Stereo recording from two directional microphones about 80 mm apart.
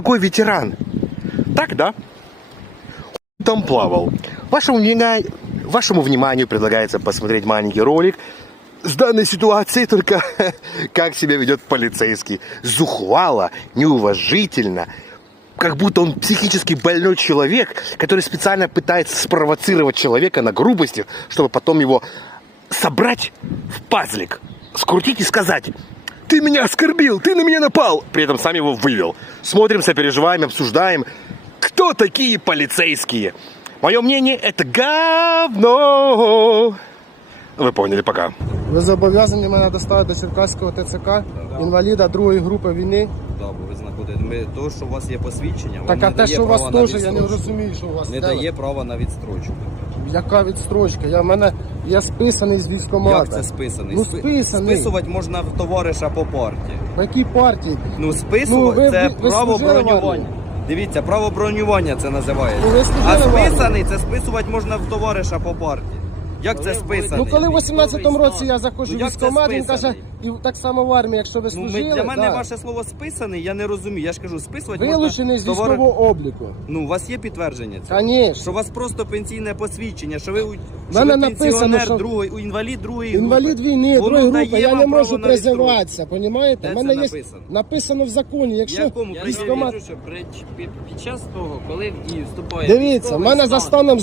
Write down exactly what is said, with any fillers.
Какой ветеран? Так, да? Там плавал. Вашему, вашему вниманию предлагается посмотреть маленький ролик с данной ситуацией, только как себя ведет полицейский. Зухвало, неуважительно, как будто он психически больной человек, который специально пытается спровоцировать человека на грубости, чтобы потом его собрать в пазлик, скрутить и сказать: ты меня оскорбил, ты на меня напал, при этом сам его вывел. Смотрим, сопереживаем, обсуждаем, кто такие полицейские. Мое мнение, это говно. Ви поняли, пока. Ви зобов'язані мене доставити до Черкаського ТЦК, да. Інваліда другої групи війни. Да, бо ви знаходите. Ми, то, що у вас є посвідчення, так, а те, що у вас теж, я не розумію, що у вас. Не де дає права на відстрочку. Яка відстрочка? Я, в мене, я списаний з військкомата. Як це списаний? Ну, списаний. Списувати можна в товариша по партії. По якій партії? Ну, списувати, ну, ви, це ви, право ви бронювання. Дивіться, право бронювання це називається. Ну, а списаний, це списувати можна в товариша по партії. Як це списаний? Ну, коли в вісімнадцятому році я заходжу ну, в військкомат, він каже, і так само в армії, якщо ви служили... Ну, для мене да. Ваше слово «списаний», я не розумію. Я ж кажу, списувати можна... Вилучений з військового товар... обліку. Ну, у вас є підтвердження цього? Конечно. Що у вас просто пенсійне посвідчення, що ви, що ви пенсіонер, що... другий, інвалід другої групи. Інвалід війни, другої групи, я не можу призиватися, розумієте? Де мене це написано? Є... Написано в законі, якщо військкомат... Я вірю, що під час того, коли в дію вступає... Дивіться, в мене за станом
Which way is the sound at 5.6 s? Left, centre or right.
Left.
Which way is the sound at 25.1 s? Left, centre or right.
Left.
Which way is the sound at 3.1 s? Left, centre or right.
Left.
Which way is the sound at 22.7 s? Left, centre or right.
Left.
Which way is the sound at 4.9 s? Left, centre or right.
Left.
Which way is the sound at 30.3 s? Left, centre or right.
Left.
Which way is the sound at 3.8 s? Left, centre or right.
Left.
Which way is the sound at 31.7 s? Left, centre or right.
Left.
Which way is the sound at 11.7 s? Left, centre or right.
Left.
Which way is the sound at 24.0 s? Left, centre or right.
Left.